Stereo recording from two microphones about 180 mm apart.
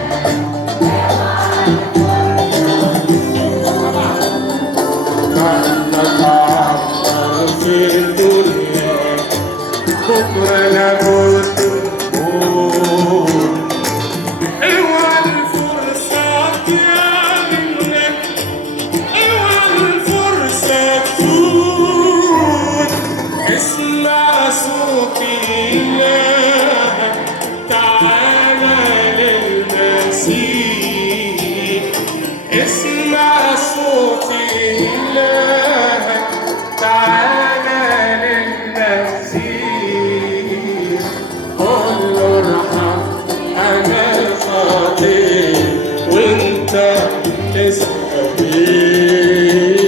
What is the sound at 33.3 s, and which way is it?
Music, 40° left (ahead or behind).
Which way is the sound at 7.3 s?
35° left (ahead or behind).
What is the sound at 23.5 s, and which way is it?
Music, 40° left (ahead or behind).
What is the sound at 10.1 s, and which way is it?
Music, 25° left (ahead or behind).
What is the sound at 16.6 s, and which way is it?
Music, 45° left (ahead or behind).